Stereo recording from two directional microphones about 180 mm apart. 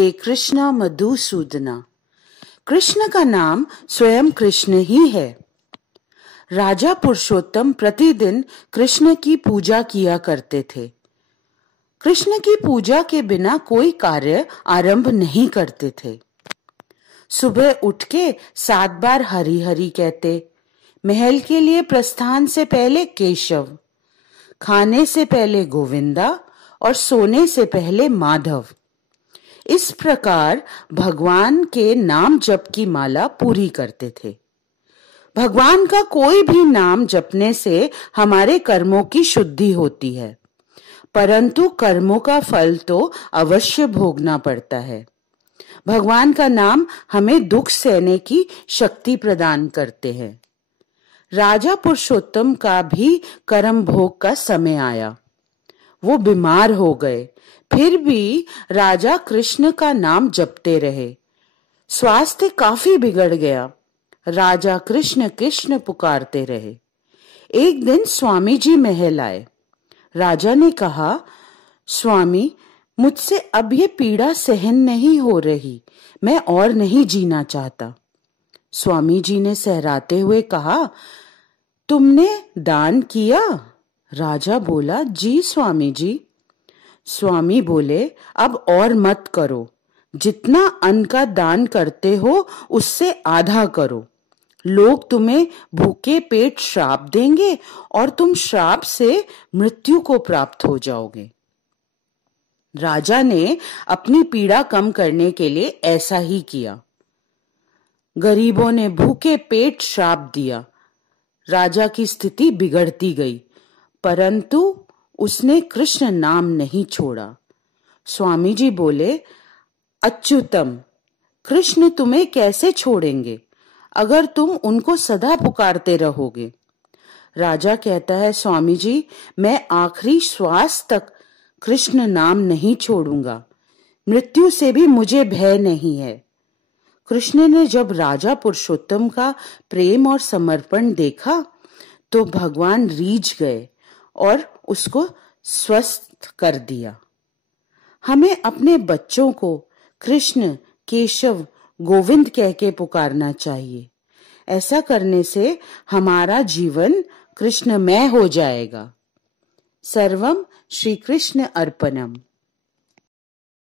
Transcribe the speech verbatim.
कृष्णा मधुसूदना। कृष्ण का नाम स्वयं कृष्ण ही है। राजा पुरुषोत्तम प्रतिदिन कृष्ण की पूजा किया करते थे। कृष्ण की पूजा के बिना कोई कार्य आरंभ नहीं करते थे। सुबह उठ के सात बार हरि हरि कहते, महल के लिए प्रस्थान से पहले केशव, खाने से पहले गोविंदा और सोने से पहले माधव। इस प्रकार भगवान के नाम जप की माला पूरी करते थे। भगवान का कोई भी नाम जपने से हमारे कर्मों की शुद्धि होती है, परंतु कर्मों का फल तो अवश्य भोगना पड़ता है। भगवान का नाम हमें दुख सहने की शक्ति प्रदान करते हैं। राजा पुरुषोत्तम का भी कर्म भोग का समय आया। वो बीमार हो गए, फिर भी राजा कृष्ण का नाम जपते रहे। स्वास्थ्य काफी बिगड़ गया। राजा कृष्ण कृष्ण पुकारते रहे। एक दिन स्वामी जी महल आए। राजा ने कहा, स्वामी, मुझसे अब ये पीड़ा सहन नहीं हो रही, मैं और नहीं जीना चाहता। स्वामी जी ने सहराते हुए कहा, तुमने दान किया? राजा बोला, जी स्वामी जी। स्वामी बोले, अब और मत करो, जितना अन्न का दान करते हो उससे आधा करो। लोग तुम्हें भूखे पेट श्राप देंगे और तुम श्राप से मृत्यु को प्राप्त हो जाओगे। राजा ने अपनी पीड़ा कम करने के लिए ऐसा ही किया। गरीबों ने भूखे पेट श्राप दिया। राजा की स्थिति बिगड़ती गई, परंतु उसने कृष्ण नाम नहीं छोड़ा। स्वामी जी बोले, अच्युतम, कृष्ण तुम्हें कैसे छोड़ेंगे अगर तुम उनको सदा पुकारते रहोगे। राजा कहता है, स्वामी जी, मैं आखिरी श्वास तक कृष्ण नाम नहीं छोड़ूंगा। मृत्यु से भी मुझे भय नहीं है। कृष्ण ने जब राजा पुरुषोत्तम का प्रेम और समर्पण देखा तो भगवान रीझ गए और उसको स्वस्थ कर दिया। हमें अपने बच्चों को कृष्ण, केशव, गोविंद कह के पुकारना चाहिए। ऐसा करने से हमारा जीवन कृष्णमय हो जाएगा। सर्वम श्री कृष्ण अर्पणम।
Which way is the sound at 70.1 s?
35° left (ahead or behind).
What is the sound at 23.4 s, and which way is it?
A woman's voice, 30° left (ahead or behind).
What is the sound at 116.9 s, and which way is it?
Speech, 30° left (ahead or behind).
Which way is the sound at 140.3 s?
35° left (ahead or behind).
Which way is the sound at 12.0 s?
30° left (ahead or behind).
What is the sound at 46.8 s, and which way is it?
Speech, 35° left (ahead or behind).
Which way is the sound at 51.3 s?
30° left (ahead or behind).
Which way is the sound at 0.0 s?
20° left (ahead or behind).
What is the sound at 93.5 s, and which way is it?
Speech, 35° left (ahead or behind).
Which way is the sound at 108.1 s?
35° left (ahead or behind).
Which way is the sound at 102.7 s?
40° left (ahead or behind).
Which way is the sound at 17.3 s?
30° left (ahead or behind).